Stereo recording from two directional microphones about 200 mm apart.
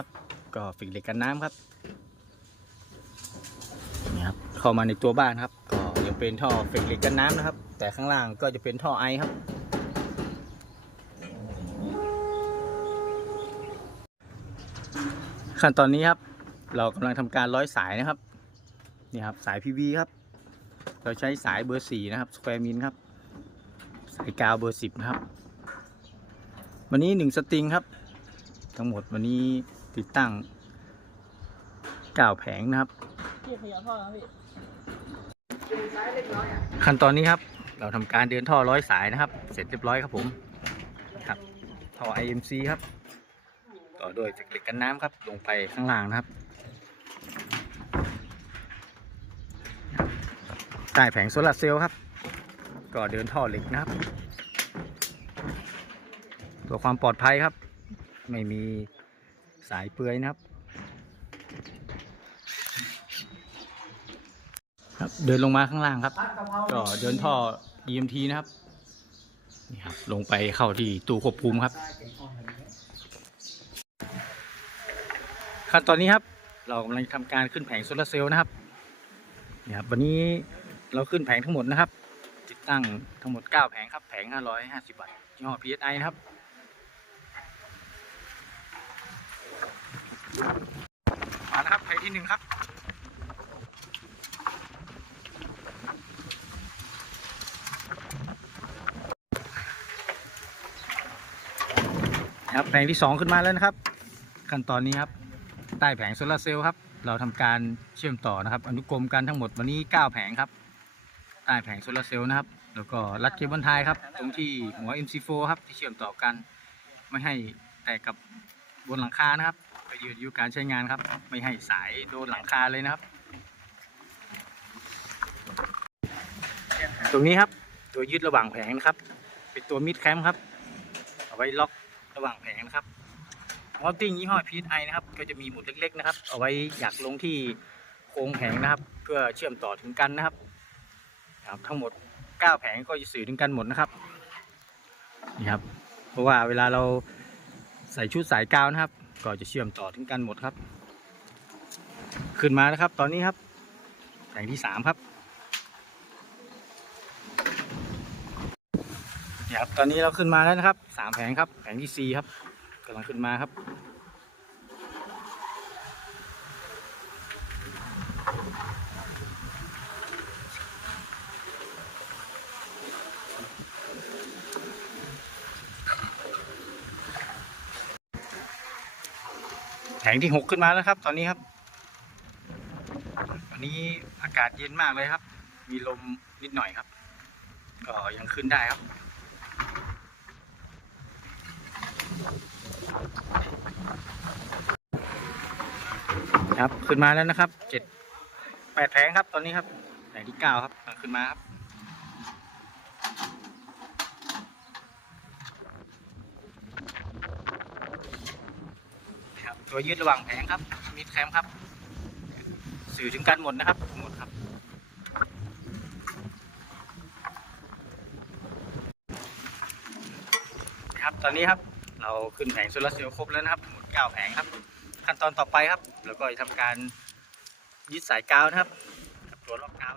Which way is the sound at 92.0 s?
Centre (ahead or behind).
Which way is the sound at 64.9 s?
Centre (ahead or behind).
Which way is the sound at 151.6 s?
50° left (ahead or behind).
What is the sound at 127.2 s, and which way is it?
Speech, 5° left (ahead or behind).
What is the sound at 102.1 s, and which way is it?
Speech, 10° left (ahead or behind).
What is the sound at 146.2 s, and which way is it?
Speech, 5° left (ahead or behind).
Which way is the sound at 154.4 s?
Centre (ahead or behind).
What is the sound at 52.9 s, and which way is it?
Speech, 10° left (ahead or behind).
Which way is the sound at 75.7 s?
5° left (ahead or behind).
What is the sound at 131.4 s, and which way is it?
Speech, 10° left (ahead or behind).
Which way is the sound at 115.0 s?
10° left (ahead or behind).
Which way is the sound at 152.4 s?
Centre (ahead or behind).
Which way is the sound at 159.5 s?
Centre (ahead or behind).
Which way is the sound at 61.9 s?
60° left (ahead or behind).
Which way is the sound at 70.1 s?
Centre (ahead or behind).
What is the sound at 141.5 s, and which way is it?
Speech, 10° left (ahead or behind).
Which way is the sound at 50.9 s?
15° left (ahead or behind).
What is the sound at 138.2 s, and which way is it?
Speech, 5° left (ahead or behind).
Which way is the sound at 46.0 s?
10° left (ahead or behind).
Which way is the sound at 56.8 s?
5° left (ahead or behind).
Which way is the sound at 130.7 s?
55° right (ahead or behind).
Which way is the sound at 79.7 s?
10° left (ahead or behind).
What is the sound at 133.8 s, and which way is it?
Speech, 5° left (ahead or behind).